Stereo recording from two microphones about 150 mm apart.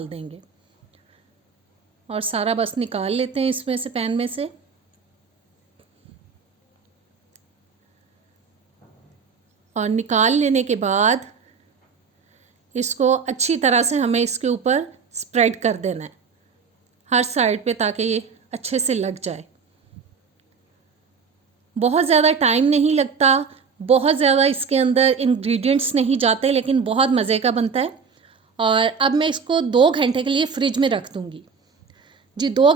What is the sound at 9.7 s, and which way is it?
Speech, 50° right (ahead or behind).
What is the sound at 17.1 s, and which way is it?
A woman's voice, 45° right (ahead or behind).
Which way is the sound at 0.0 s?
40° right (ahead or behind).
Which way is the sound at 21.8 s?
45° right (ahead or behind).